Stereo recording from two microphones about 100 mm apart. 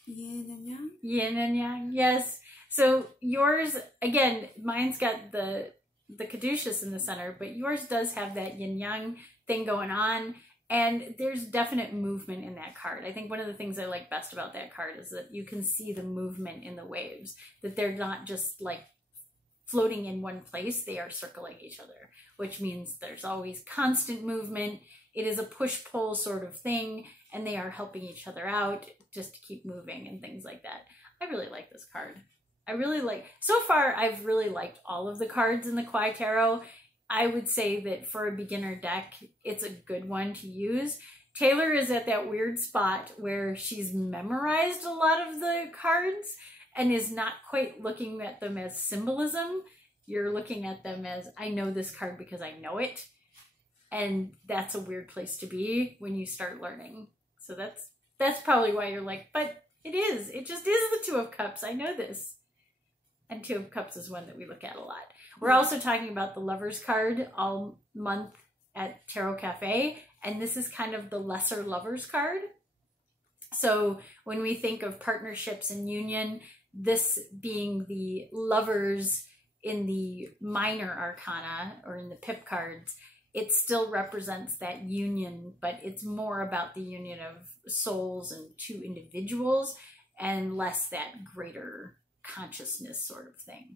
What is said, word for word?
Yin and yang? Yin and yang, yes. So yours, again, mine's got the, the caduceus in the center, but yours does have that yin yang thing going on. And there's definite movement in that card. I think one of the things I like best about that card is that you can see the movement in the waves, that they're not just like floating in one place, they are circling each other, which means there's always constant movement. It is a push-pull sort of thing, and they are helping each other out just to keep moving and things like that. I really like this card. I really like, so far I've really liked all of the cards in the Kwai Tarot. I would say that for a beginner deck, it's a good one to use. Taylor is at that weird spot where she's memorized a lot of the cards and is not quite looking at them as symbolism. You're looking at them as, I know this card because I know it. And that's a weird place to be when you start learning. So that's that's probably why you're like, but it is. It just is the Two of Cups. I know this. And Two of Cups is one that we look at a lot. We're also talking about the Lovers card all month at Tarot Cafe. And this is kind of the lesser Lovers card. So when we think of partnerships and union, this being the Lovers in the minor arcana or in the pip cards, it still represents that union, but it's more about the union of souls and two individuals and less that greater consciousness sort of thing.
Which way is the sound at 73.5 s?
20° right (ahead or behind).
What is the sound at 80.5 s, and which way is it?
Speech, 10° right (ahead or behind).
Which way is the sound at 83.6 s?
10° right (ahead or behind).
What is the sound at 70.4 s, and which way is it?
Speech, 15° right (ahead or behind).